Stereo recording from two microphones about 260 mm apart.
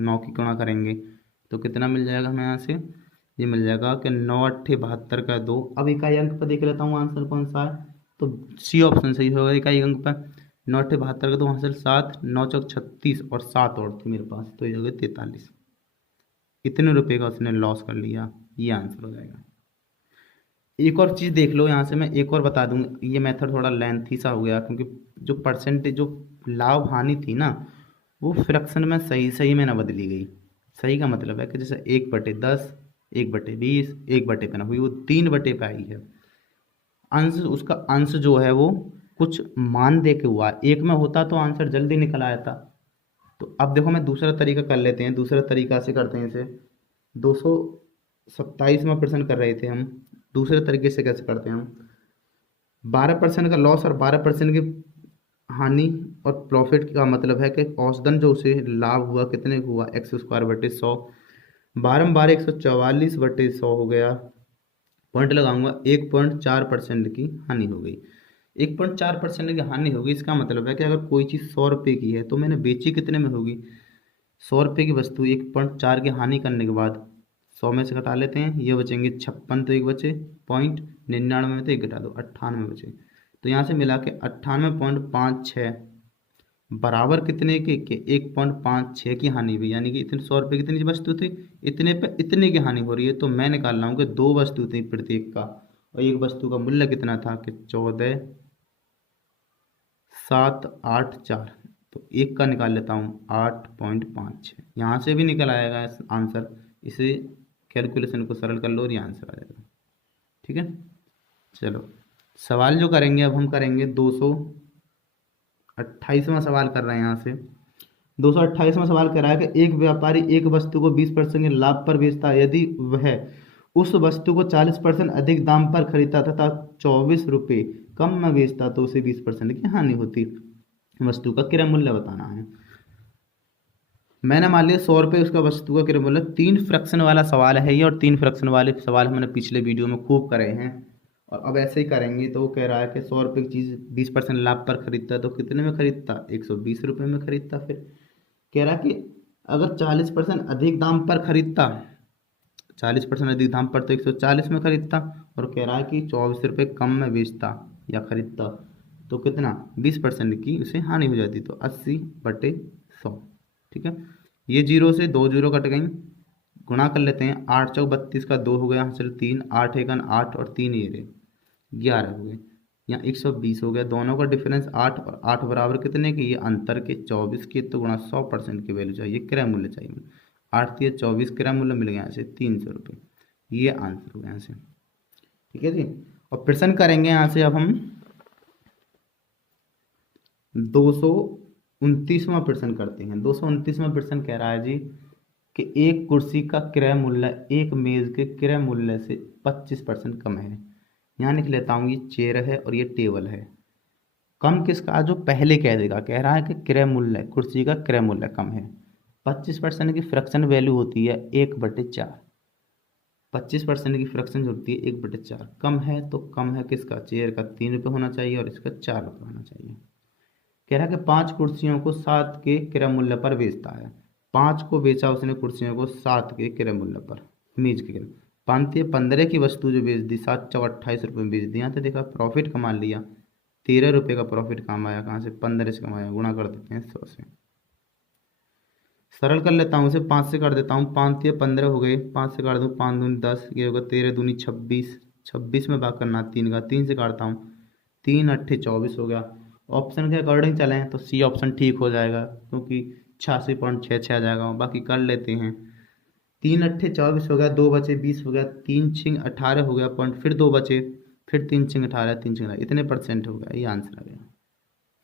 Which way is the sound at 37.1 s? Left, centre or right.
Left.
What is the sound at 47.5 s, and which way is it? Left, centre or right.
Speech, left.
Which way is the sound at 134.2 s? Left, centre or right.
Left.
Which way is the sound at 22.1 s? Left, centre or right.
Left.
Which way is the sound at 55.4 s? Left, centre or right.
Left.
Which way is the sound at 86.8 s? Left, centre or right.
Left.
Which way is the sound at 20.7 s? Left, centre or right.
Left.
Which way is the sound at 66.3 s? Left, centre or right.
Left.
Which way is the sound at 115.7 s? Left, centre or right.
Left.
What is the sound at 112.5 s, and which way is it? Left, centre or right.
Speech, left.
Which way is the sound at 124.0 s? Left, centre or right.
Left.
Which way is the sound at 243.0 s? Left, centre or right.
Left.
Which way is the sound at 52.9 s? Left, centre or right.
Left.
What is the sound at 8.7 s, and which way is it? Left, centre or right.
Speech, left.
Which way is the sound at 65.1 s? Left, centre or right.
Left.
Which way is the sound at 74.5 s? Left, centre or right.
Left.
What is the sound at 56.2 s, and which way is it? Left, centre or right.
Speech, left.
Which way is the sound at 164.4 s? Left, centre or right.
Left.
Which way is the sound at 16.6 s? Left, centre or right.
Left.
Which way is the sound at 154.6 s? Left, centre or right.
Left.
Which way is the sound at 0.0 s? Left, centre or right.
Left.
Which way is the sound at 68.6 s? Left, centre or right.
Left.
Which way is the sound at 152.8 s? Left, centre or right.
Left.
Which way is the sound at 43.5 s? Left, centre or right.
Left.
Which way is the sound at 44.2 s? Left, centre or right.
Left.